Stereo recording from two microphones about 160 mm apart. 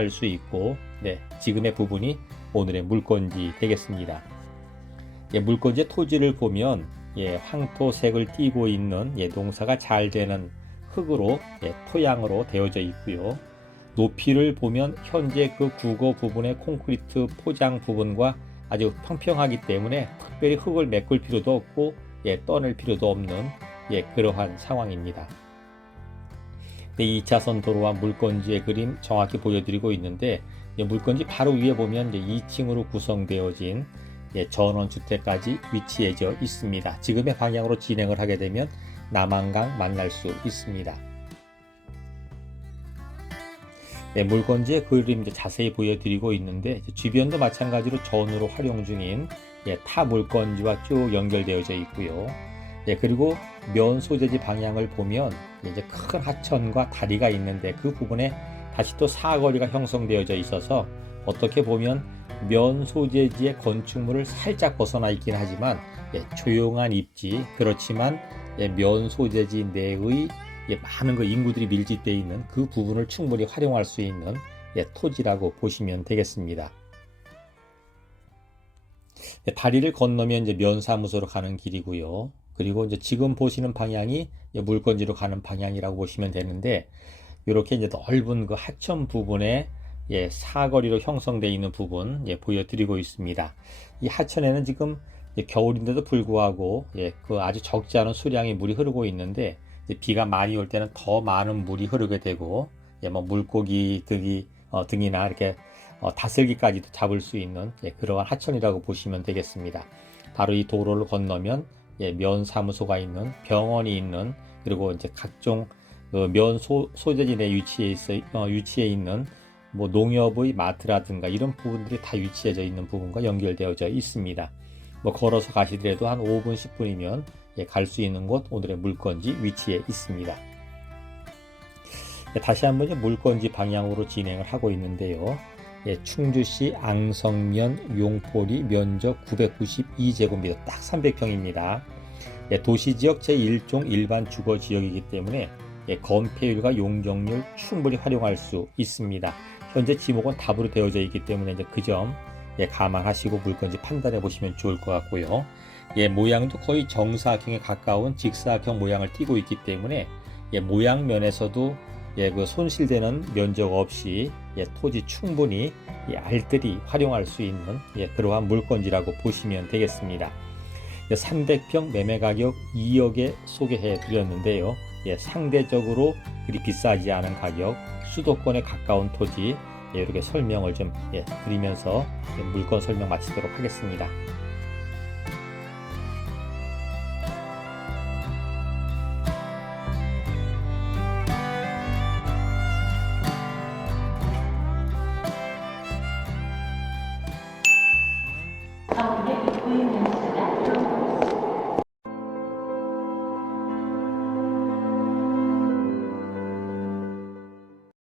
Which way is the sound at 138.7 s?
25° right (ahead or behind).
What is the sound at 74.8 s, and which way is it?
Speech, 25° right (ahead or behind).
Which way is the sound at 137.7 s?
Centre (ahead or behind).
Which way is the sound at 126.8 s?
10° right (ahead or behind).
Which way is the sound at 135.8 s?
20° right (ahead or behind).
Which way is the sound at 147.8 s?
15° right (ahead or behind).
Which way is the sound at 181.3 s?
Centre (ahead or behind).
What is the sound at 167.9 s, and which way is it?
Speech, 10° right (ahead or behind).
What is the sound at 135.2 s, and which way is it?
Speech, centre (ahead or behind).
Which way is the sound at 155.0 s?
Centre (ahead or behind).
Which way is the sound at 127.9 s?
15° right (ahead or behind).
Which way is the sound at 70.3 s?
Centre (ahead or behind).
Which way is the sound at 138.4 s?
25° right (ahead or behind).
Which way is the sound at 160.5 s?
40° right (ahead or behind).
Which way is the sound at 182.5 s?
15° right (ahead or behind).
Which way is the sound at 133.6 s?
45° right (ahead or behind).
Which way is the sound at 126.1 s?
Centre (ahead or behind).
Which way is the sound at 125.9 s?
10° right (ahead or behind).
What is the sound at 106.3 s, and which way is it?
Speech, 15° right (ahead or behind).